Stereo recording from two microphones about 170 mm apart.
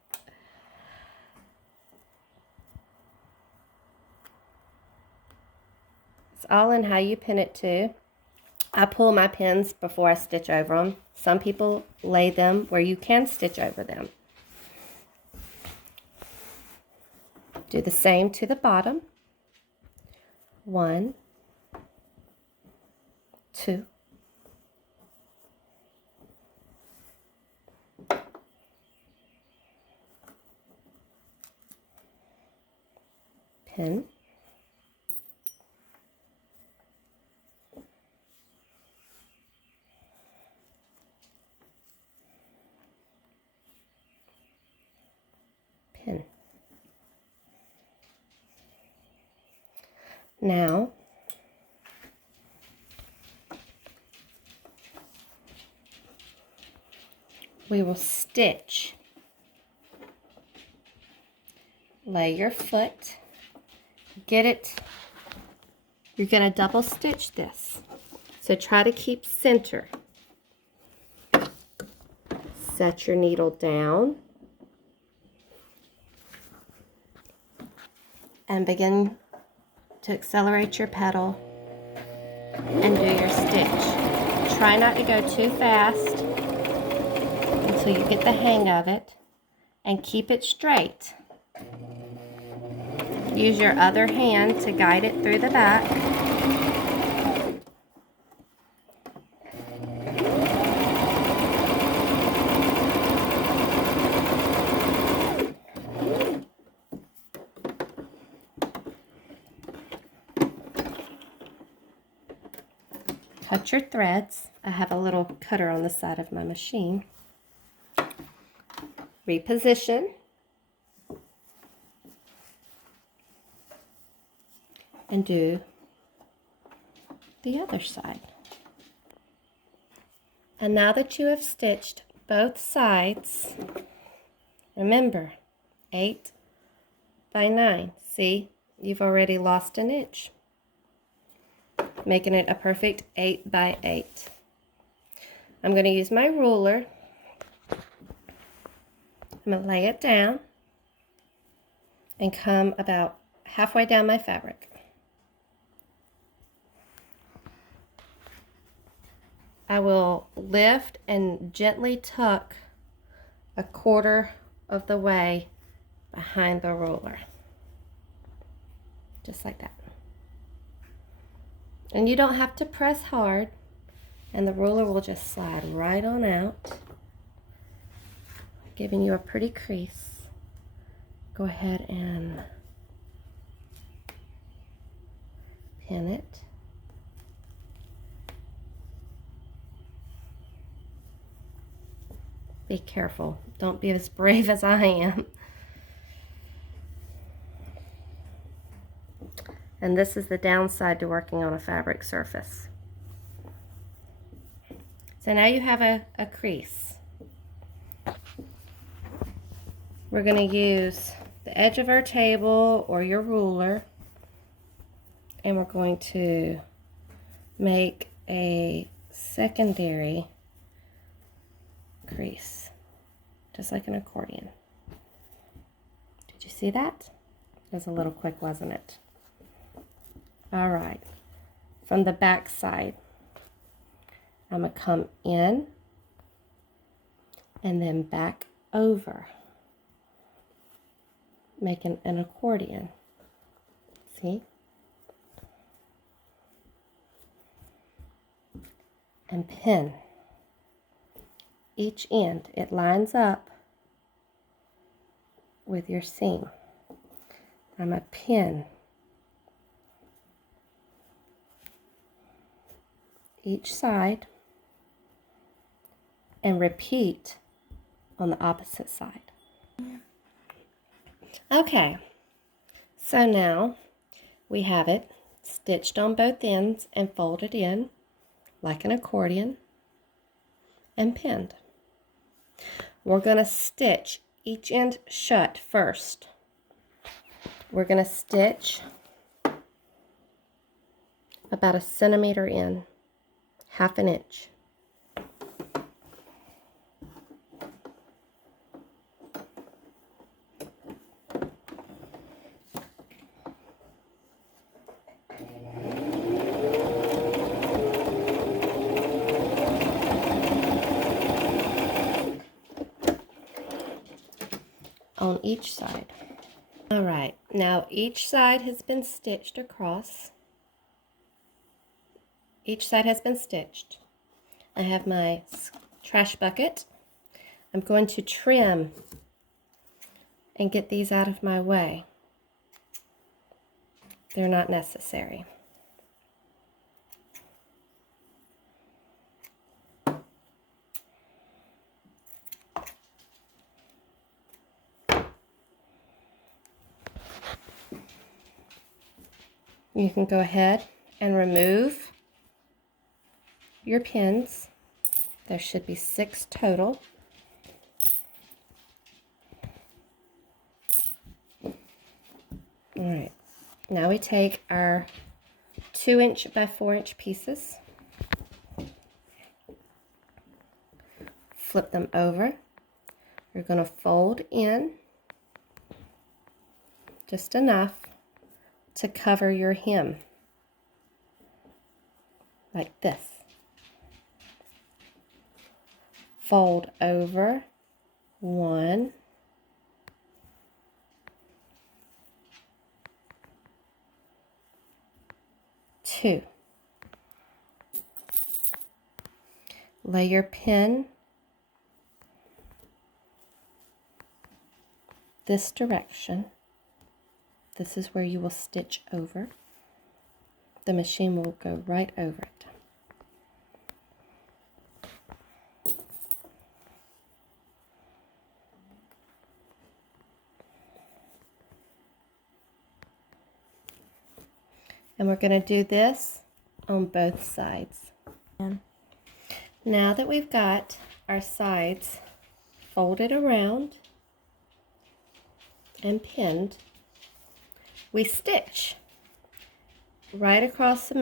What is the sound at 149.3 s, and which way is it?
Speech, 60° right (ahead or behind).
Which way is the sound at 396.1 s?
50° right (ahead or behind).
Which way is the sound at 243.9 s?
25° right (ahead or behind).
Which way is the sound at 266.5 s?
30° right (ahead or behind).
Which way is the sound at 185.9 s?
25° right (ahead or behind).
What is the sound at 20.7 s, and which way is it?
Speech, 55° right (ahead or behind).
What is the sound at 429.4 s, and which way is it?
Speech, 50° right (ahead or behind).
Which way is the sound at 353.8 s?
55° right (ahead or behind).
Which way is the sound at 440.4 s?
40° right (ahead or behind).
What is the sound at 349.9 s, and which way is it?
Speech, 60° right (ahead or behind).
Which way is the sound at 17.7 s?
55° right (ahead or behind).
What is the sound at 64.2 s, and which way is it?
Speech, 65° right (ahead or behind).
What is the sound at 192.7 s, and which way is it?
Speech, 30° right (ahead or behind).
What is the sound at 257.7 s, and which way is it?
Speech, 15° right (ahead or behind).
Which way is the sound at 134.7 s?
40° right (ahead or behind).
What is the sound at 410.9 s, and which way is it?
Speech, 40° right (ahead or behind).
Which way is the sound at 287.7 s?
25° right (ahead or behind).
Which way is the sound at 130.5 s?
40° right (ahead or behind).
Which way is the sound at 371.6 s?
60° right (ahead or behind).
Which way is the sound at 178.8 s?
20° right (ahead or behind).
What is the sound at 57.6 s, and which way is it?
A woman's voice, 65° right (ahead or behind).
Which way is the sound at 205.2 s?
45° right (ahead or behind).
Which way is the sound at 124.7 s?
45° right (ahead or behind).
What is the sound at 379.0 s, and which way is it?
Speech, 50° right (ahead or behind).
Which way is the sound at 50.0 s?
50° right (ahead or behind).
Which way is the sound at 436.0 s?
40° right (ahead or behind).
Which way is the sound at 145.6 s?
50° right (ahead or behind).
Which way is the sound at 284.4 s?
45° right (ahead or behind).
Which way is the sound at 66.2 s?
50° right (ahead or behind).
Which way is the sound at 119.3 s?
55° right (ahead or behind).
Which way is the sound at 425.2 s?
45° right (ahead or behind).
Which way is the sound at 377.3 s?
55° right (ahead or behind).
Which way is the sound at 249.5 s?
35° right (ahead or behind).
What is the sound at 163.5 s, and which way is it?
A woman's voice, 20° right (ahead or behind).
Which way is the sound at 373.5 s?
55° right (ahead or behind).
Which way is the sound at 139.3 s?
45° right (ahead or behind).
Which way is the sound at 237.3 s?
30° right (ahead or behind).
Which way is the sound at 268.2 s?
35° right (ahead or behind).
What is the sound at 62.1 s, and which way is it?
Speech, 60° right (ahead or behind).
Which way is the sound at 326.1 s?
50° right (ahead or behind).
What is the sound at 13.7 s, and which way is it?
Speech, 55° right (ahead or behind).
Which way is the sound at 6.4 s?
50° right (ahead or behind).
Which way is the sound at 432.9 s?
45° right (ahead or behind).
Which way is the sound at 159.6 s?
40° right (ahead or behind).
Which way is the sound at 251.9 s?
25° right (ahead or behind).